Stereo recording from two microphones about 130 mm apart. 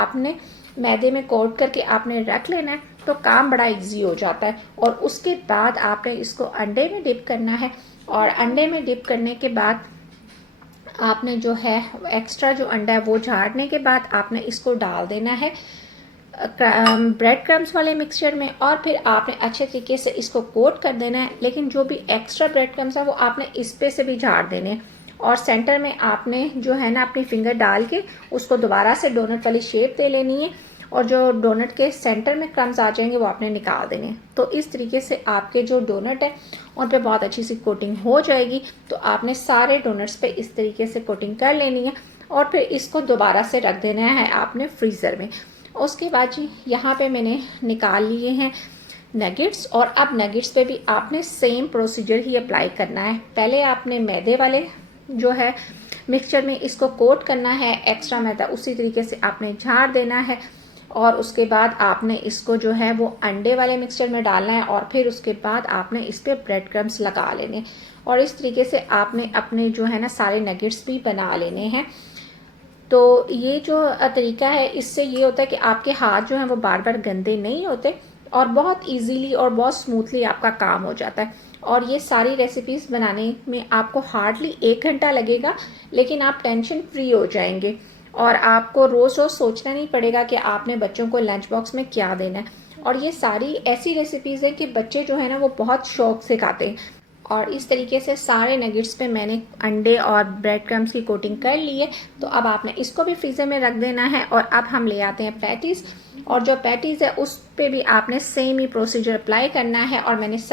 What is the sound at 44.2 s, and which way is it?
A woman's voice, 25° left (ahead or behind).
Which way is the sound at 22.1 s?
30° left (ahead or behind).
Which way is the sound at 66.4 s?
25° left (ahead or behind).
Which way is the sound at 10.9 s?
30° left (ahead or behind).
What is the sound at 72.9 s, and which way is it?
A woman's voice, 25° left (ahead or behind).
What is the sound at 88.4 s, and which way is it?
A woman's voice, 20° left (ahead or behind).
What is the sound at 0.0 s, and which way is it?
A woman's voice, 30° left (ahead or behind).